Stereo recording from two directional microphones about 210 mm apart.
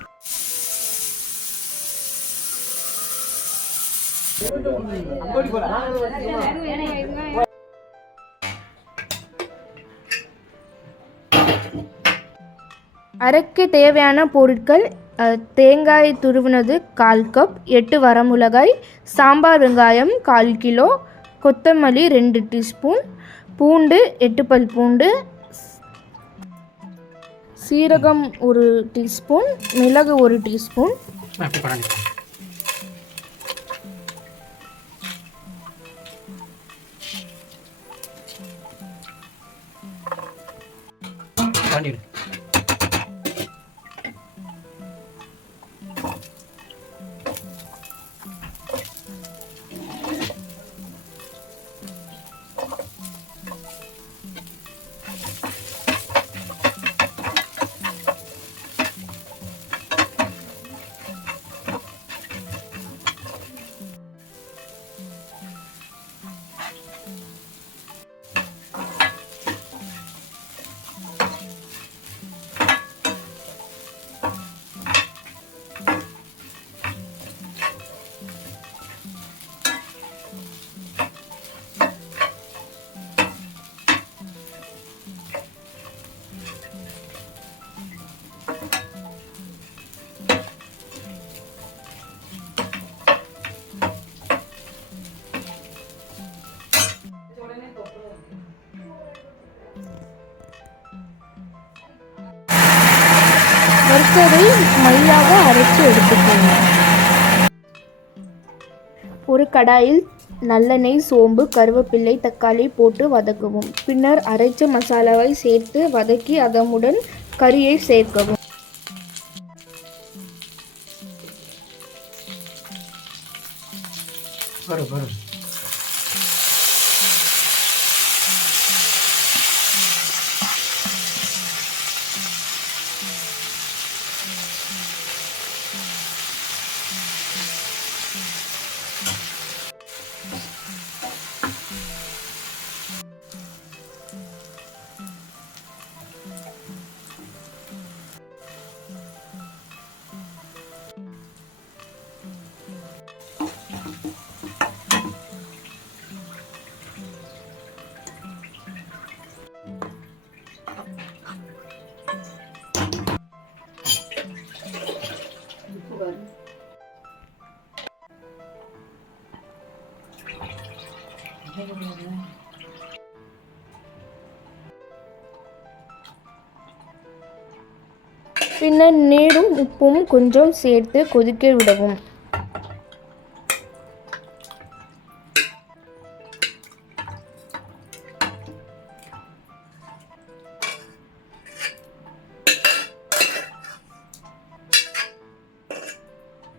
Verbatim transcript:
அரைக்க தேவையான பொருட்கள்: தேங்காய் துருவினது கால் கப், எட்டு வரமிளகாய், சாம்பார் வெங்காயம் கால் கிலோ, கொத்தமல்லி ரெண்டு டீஸ்பூன், பூண்டு எட்டு பல் பூண்டு, சீரகம் ஒரு டீஸ்பூன், மிளகு ஒரு டீஸ்பூன். வறுத்ததை மையாக அரைச்சி எடுத்துக்கோங்க. ஒரு கடாயில் நல்லெண்ணெய், சோம்பு, கருவேப்பிலை, தக்காளி போட்டு வதக்கவும். பின்னர் அரைச்ச மசாலாவை சேர்த்து வதக்கி அதனுடன் கறியை சேர்க்கவும். பின்னர் நீரும் உப்பும் கொஞ்சம் சேர்த்து கொதிக்க விடவும்.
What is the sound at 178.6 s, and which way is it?
Speech, 25° left (ahead or behind).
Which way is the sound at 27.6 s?
25° left (ahead or behind).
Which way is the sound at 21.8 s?
10° left (ahead or behind).